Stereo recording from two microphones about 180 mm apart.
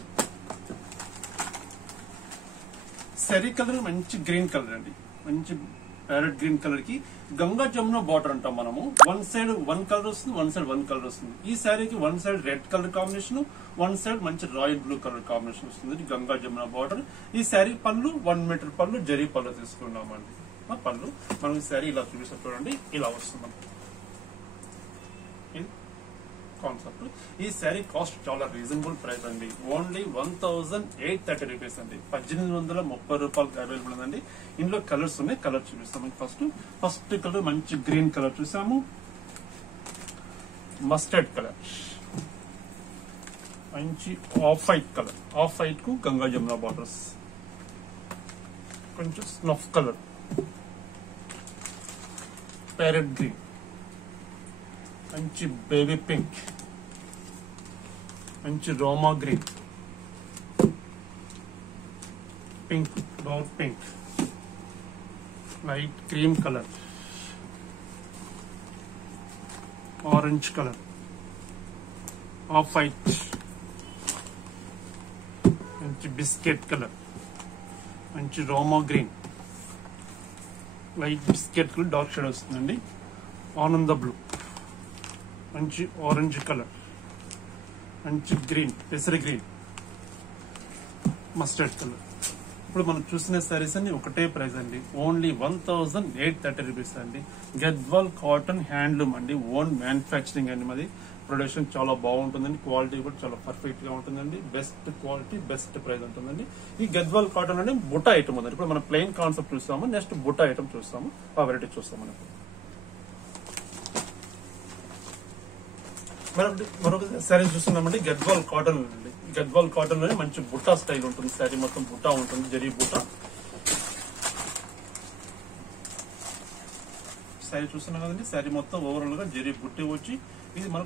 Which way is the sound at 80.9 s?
Centre (ahead or behind).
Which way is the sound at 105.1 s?
25° left (ahead or behind).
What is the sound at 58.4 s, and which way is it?
A man's voice, 5° right (ahead or behind).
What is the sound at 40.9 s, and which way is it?
A man's voice, centre (ahead or behind).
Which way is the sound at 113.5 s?
45° right (ahead or behind).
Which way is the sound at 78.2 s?
Centre (ahead or behind).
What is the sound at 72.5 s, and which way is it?
Speech, 5° right (ahead or behind).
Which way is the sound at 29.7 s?
5° left (ahead or behind).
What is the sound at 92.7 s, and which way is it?
Speech, 15° left (ahead or behind).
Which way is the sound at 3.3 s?
5° left (ahead or behind).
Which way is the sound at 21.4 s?
Centre (ahead or behind).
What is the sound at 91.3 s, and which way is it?
Speech, 25° left (ahead or behind).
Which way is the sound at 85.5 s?
5° left (ahead or behind).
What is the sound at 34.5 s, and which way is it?
A man's voice, centre (ahead or behind).